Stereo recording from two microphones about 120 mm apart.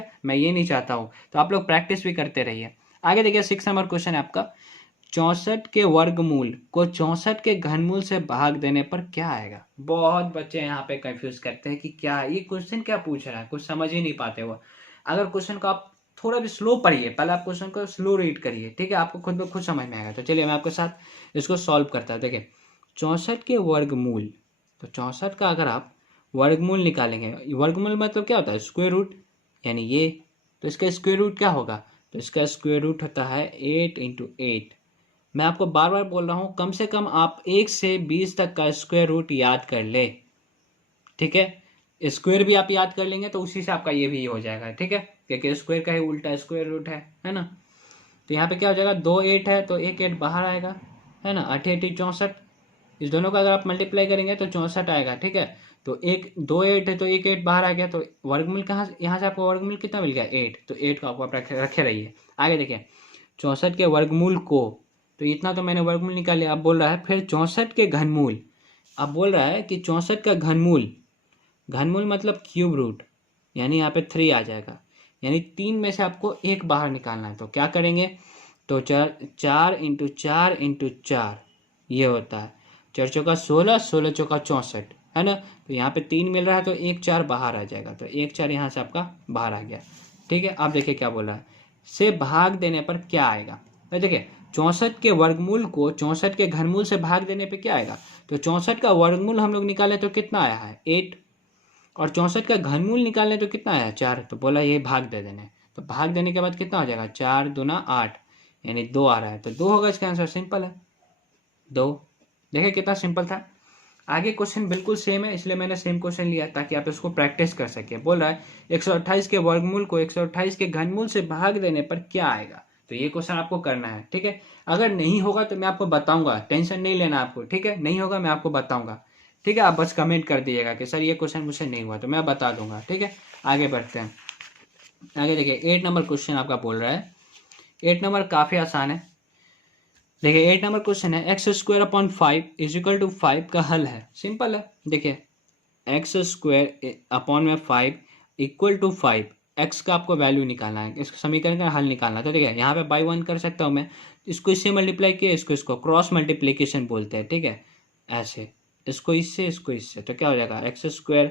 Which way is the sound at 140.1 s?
35° left (ahead or behind).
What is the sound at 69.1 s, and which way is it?
Speech, 50° left (ahead or behind).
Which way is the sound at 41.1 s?
55° left (ahead or behind).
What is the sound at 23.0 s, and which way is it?
Speech, 45° left (ahead or behind).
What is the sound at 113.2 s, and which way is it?
Speech, 15° left (ahead or behind).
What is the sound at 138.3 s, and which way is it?
Speech, 15° left (ahead or behind).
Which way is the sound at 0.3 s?
20° left (ahead or behind).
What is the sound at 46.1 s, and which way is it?
Speech, 15° left (ahead or behind).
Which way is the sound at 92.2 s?
40° left (ahead or behind).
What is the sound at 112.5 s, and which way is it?
Speech, 40° left (ahead or behind).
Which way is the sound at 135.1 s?
30° left (ahead or behind).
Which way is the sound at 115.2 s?
30° left (ahead or behind).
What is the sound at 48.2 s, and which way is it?
Speech, 35° left (ahead or behind).